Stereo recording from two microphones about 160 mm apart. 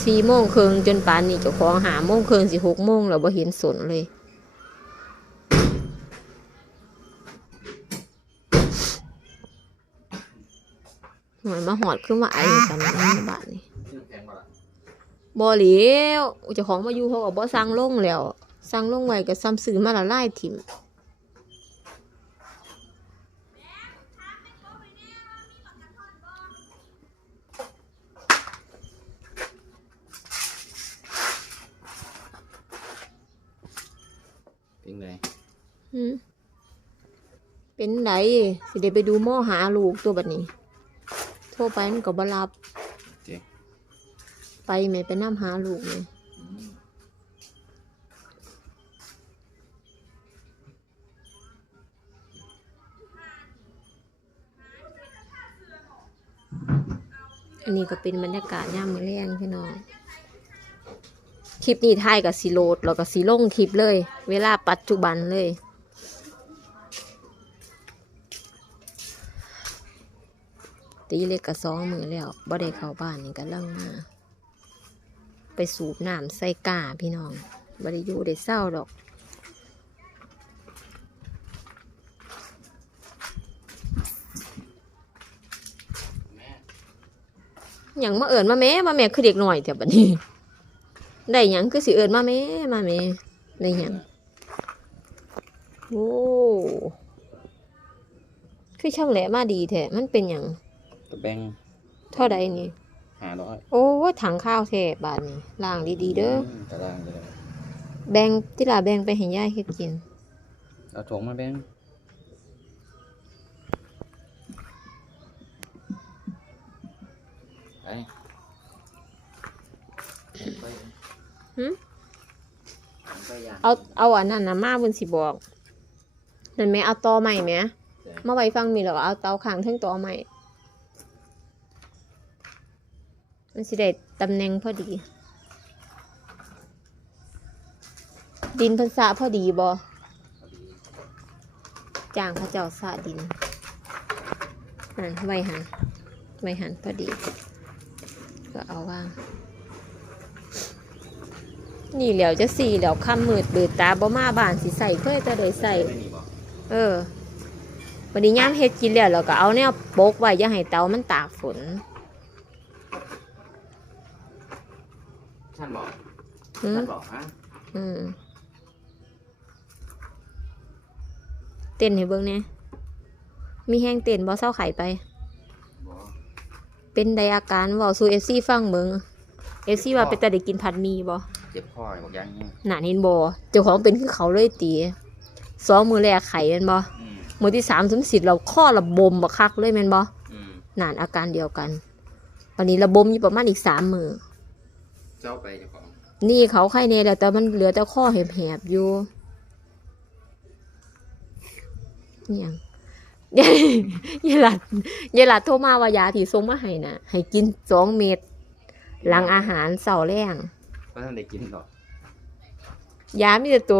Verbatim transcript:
สี่โมงครึ่งจนป่านนี้เจ้าของหาโมงครึ่งสิหกโมงแล้วบ่เห็นสนเลยเหมือนมาหอดขึ้นมาไอกันในบ้านนี่บ่เหลียวเจ้าของมาอยู่เขาก็บ่สั่งลงแล้วสั่งลงไว้ก็ซ้ำซื้อมาละลายถิ่มเป็นไงหืมเป็นไงสิเดี๋ยวไปดูหม้อหาลูกตัวแบบนี้โทรไปมันก็บ่รับไปแม่ไปน้ำหาลูกเลยอันนี้ก็เป็นบรรยากาศย่ามมื้อแลงพี่น้องคลิปนี้ถ่ายกับสีโหลดแล้วก็สีลงคลิปเลยเวลาปัจจุบันเลยตีเล็กกับสองมือแล้วบ่ได้เข้าบ้านนี่ก็ลั่งมาไปสูบน้ำใส่กาพี่น้องบ่ได้อยู่ได้เศร้าดอกอย่างมาเอิญมาแม่มาแม่คือเด็กหน่อยแต่บัดนี้ได้หยังคือสิเอิญมาแม่มาแม่ได้หยังโอ้คือช่างแหละมาดีแท้มันเป็นหยังตะแบงเท่าใดนี่ห้าร้อยโอ้ถังข้าวแท้บาทนี่ล้างดีๆเด้อตะล้างเลยแบงที่ลาแบงไปให้ยายเฮ็ดกินเอาถุงมาแบงไปหืมเอาเอาอันนั้นนะมาบนสิบอกนั่นไหมเอาตอใหม่ไหมมาไว้ฟังมีหรอเอาเตาขังทั้งตอใหม่มันสิได้ตำแหน่งพอดีดินพันสะพอดีบอจ้างพระเจ้าสะดินนั่นไว้หันไว้หันพอดีก็เอาว่างนี่เหลียวจะสี่เหลียวค่ำมืดเบิดตาบ่มาบ้านสิใส่เพื่อจะได้ใส่เออวันนี้ย่ามเฮ็ดกินแล้วเราก็เอาเนี่ยโปกไว้อย่าให้เตามันตากฝนท่านบอกท่านบอกฮะอืมเต้นให้เบิ่งเนี่ยมีแห้งเต้นบ่เศร้าไข่ไปเป็นไดอาการบอกสู่เอฟซีฟังเบิ่งเอฟซีว่าเป็นแต่ได้กินผัดมีบ่เจ็บคอบอกยังหนาเห็นบ่เจ้าของเป็นคือเขาเลยตีสองมือแรกไข่เป็นบ่มือที่สามถึงสิบเราข้อระบมบักคักเลยแม่นบ่หนานอาการเดียวกันวันนี้ระบมอยู่ประมาณอีกสามมือเจ้าไปเจ้าของนี่เขาไข่เนแล้วแต่มันเหลือแต่ข้อแหบๆอยู่เนี่ยยายยายหลัดยายหลัดโทรมาว่ายาที่ส่งมาให้น่ะให้กินสองเม็ดหลังอาหารเสาร์แรงก็ท่านได้กินหรอยามีแต่ตัว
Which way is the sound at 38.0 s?
25° right (ahead or behind).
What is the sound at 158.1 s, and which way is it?
Speech, 10° left (ahead or behind).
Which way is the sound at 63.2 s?
30° left (ahead or behind).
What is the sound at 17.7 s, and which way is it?
A woman's voice, 15° right (ahead or behind).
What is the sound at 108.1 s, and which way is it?
A woman's voice, 15° left (ahead or behind).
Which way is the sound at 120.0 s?
Centre (ahead or behind).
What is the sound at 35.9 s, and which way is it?
Speech, 20° right (ahead or behind).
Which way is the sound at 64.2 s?
5° left (ahead or behind).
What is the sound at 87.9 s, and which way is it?
Speech, 10° left (ahead or behind).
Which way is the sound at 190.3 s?
15° left (ahead or behind).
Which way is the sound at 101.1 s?
40° left (ahead or behind).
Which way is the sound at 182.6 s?
Centre (ahead or behind).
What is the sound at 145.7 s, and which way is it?
A woman's voice, centre (ahead or behind).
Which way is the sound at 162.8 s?
10° left (ahead or behind).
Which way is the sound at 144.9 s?
10° left (ahead or behind).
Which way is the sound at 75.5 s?
10° left (ahead or behind).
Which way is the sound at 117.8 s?
40° left (ahead or behind).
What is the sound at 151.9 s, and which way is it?
Speech, 15° right (ahead or behind).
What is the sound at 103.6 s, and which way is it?
A woman's voice, 5° left (ahead or behind).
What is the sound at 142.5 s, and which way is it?
Speech, 15° right (ahead or behind).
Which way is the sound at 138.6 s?
15° right (ahead or behind).